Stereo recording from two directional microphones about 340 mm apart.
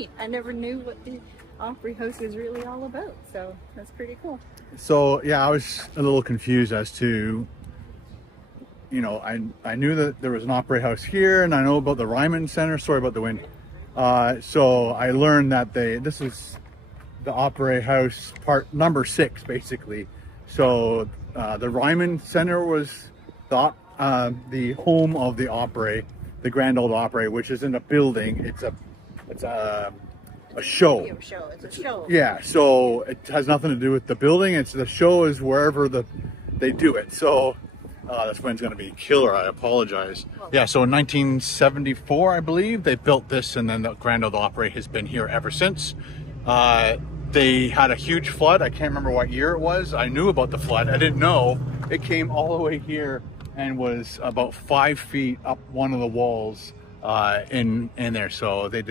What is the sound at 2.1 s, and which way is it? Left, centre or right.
Speech, centre.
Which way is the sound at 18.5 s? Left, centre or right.
Centre.